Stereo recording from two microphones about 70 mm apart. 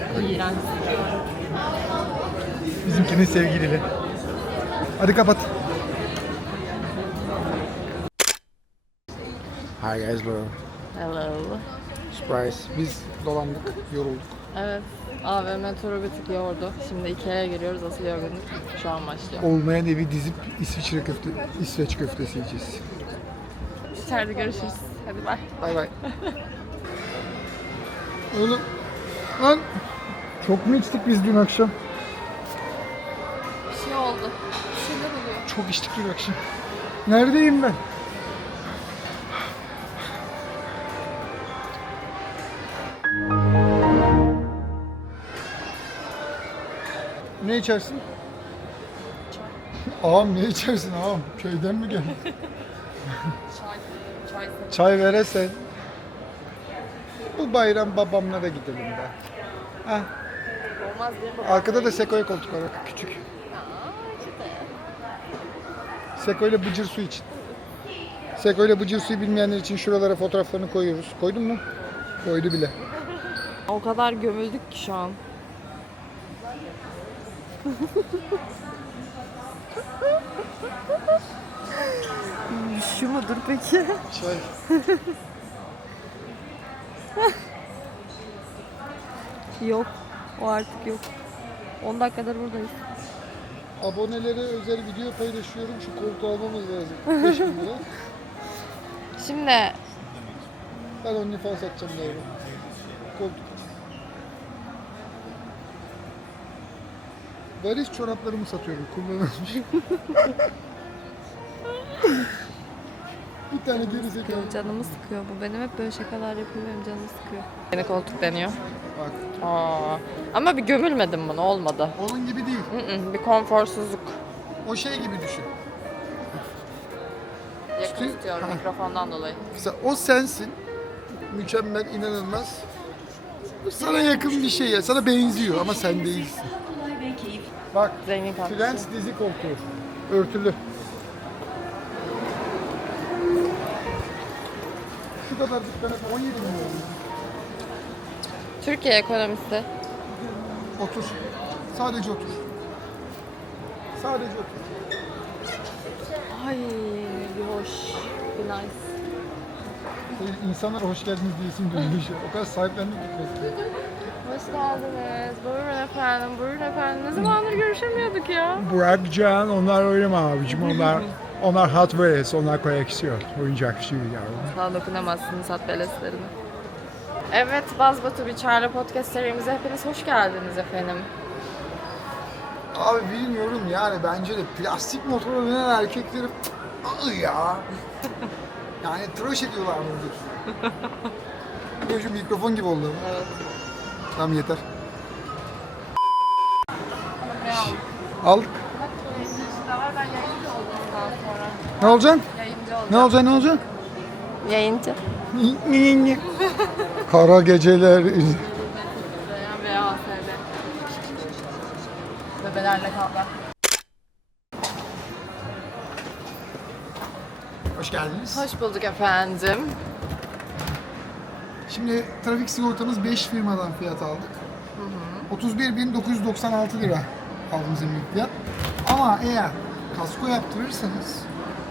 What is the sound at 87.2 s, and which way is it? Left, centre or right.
Speech, right.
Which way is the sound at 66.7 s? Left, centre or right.
Centre.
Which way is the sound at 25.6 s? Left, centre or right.
Centre.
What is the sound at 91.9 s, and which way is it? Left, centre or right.
Speech, centre.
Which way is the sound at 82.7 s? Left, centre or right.
Right.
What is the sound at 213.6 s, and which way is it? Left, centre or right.
Single-lens reflex camera, centre.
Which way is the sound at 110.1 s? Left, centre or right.
Left.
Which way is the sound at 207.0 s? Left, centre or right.
Centre.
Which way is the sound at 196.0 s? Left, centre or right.
Centre.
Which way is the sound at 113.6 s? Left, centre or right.
Left.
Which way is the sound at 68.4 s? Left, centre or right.
Centre.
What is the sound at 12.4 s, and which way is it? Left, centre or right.
Speech, centre.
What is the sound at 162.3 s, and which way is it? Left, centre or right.
A man's voice, centre.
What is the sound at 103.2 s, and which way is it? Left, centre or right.
Speech, centre.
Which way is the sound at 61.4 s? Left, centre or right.
Centre.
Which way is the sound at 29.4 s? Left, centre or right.
Centre.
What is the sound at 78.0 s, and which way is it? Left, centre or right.
Speech, right.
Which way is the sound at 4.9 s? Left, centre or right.
Left.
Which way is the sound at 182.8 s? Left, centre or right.
Centre.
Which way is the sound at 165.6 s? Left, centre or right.
Right.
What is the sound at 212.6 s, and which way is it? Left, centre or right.
Speech, centre.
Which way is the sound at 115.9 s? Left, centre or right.
Centre.